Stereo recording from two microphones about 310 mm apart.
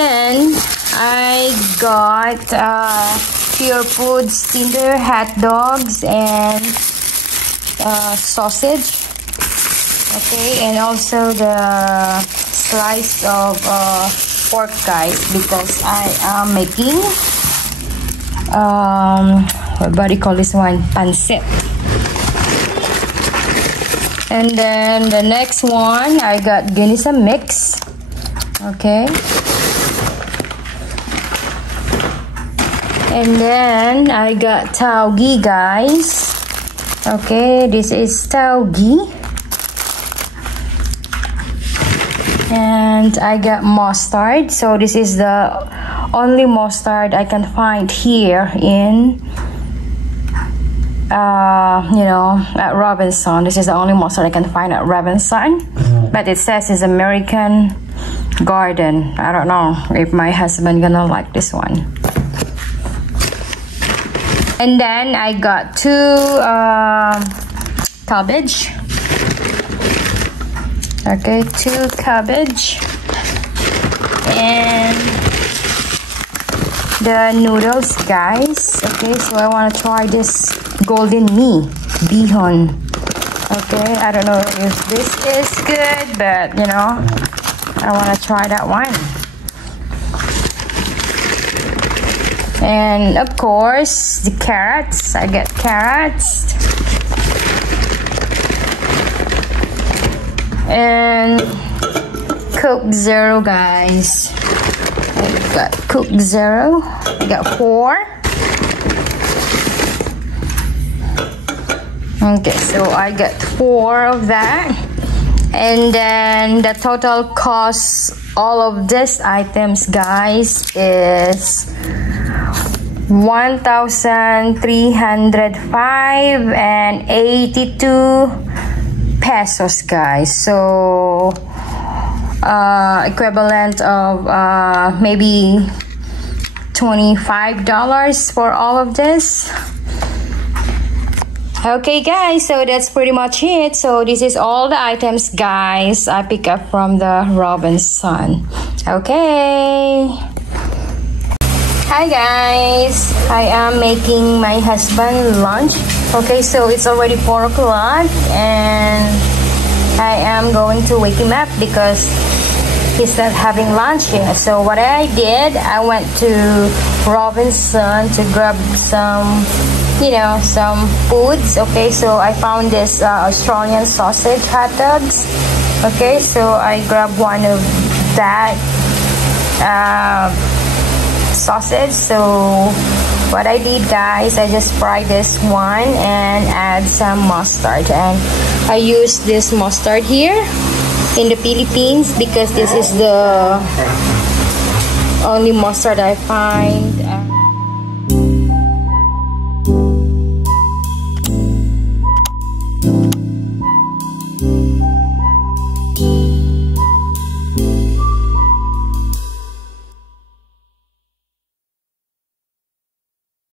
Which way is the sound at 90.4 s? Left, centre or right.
Left.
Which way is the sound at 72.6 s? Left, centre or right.
Left.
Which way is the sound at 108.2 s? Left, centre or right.
Left.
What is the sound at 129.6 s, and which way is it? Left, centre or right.
Speech, centre.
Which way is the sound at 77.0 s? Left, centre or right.
Centre.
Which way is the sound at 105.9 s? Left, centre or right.
Centre.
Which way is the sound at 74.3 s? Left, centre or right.
Centre.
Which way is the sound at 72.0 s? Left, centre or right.
Centre.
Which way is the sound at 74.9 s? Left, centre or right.
Left.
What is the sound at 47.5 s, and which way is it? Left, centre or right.
A woman's voice, centre.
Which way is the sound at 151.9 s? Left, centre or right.
Centre.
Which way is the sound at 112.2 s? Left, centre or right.
Centre.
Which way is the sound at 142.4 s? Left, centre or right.
Centre.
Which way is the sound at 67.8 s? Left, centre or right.
Centre.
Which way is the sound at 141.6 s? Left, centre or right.
Centre.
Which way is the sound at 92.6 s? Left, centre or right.
Centre.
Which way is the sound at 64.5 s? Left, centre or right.
Centre.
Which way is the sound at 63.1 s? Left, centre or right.
Left.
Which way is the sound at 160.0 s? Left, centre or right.
Centre.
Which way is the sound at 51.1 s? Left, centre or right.
Centre.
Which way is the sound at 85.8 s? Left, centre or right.
Centre.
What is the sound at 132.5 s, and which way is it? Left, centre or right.
Speech, centre.